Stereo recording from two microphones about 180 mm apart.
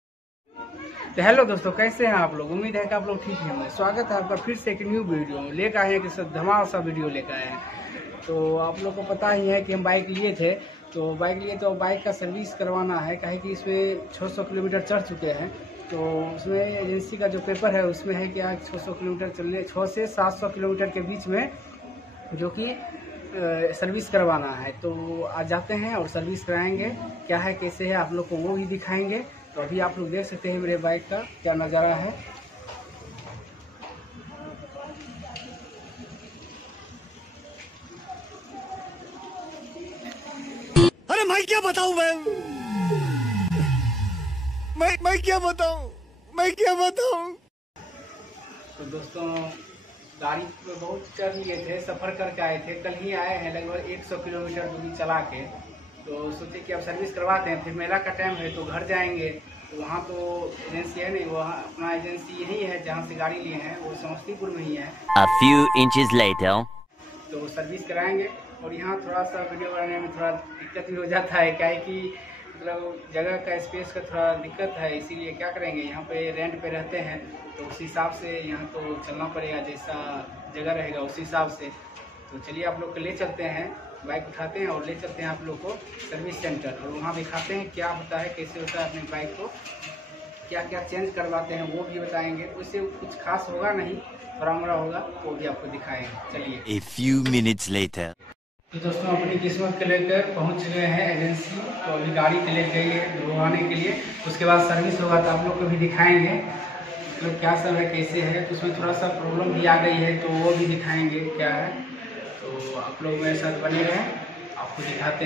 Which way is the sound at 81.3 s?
5° right (ahead or behind).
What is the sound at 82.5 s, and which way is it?
A man's voice, 5° right (ahead or behind).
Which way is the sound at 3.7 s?
20° left (ahead or behind).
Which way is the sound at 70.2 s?
10° right (ahead or behind).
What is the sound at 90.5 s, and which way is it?
A man's voice, 10° right (ahead or behind).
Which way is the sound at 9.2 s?
15° left (ahead or behind).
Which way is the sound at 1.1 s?
5° left (ahead or behind).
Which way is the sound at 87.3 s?
5° right (ahead or behind).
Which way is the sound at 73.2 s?
10° right (ahead or behind).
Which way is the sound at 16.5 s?
20° left (ahead or behind).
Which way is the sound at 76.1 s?
10° right (ahead or behind).